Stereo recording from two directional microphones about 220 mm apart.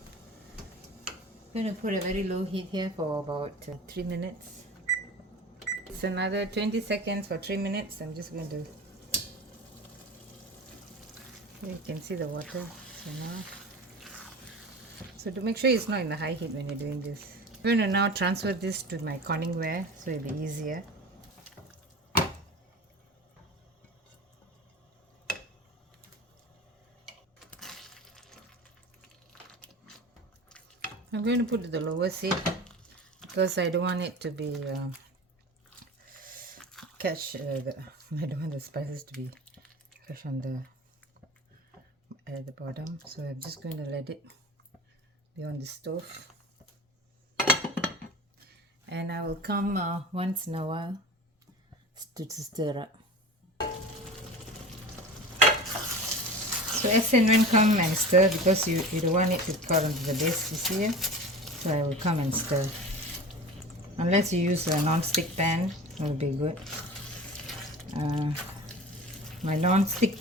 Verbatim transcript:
I'm going to put a very low heat here for about uh, three minutes. It's another twenty seconds for three minutes. I'm just going to, you can see the water. So, now, so to make sure it's not in the high heat when you're doing this. I'm going to now transfer this to my conning ware so it'll be easier. I'm going to put the lowest heat because I don't want it to be uh, catch. Uh, the, I don't want the spices to be catch on the at the bottom. So I'm just going to let it be on the stove, and I will come uh, once in a while to, to stir up. So as and when come and stir, because you, you don't want it to cut onto the base, you see here. So I will come and stir. Unless you use a non-stick pan, it will be good. Uh, my non-stick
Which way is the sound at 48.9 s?
50° right (ahead or behind).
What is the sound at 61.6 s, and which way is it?
Speech, 30° right (ahead or behind).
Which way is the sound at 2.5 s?
20° right (ahead or behind).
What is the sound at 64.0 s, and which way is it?
Speech, 30° right (ahead or behind).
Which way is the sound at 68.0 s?
25° right (ahead or behind).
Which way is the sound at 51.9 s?
15° right (ahead or behind).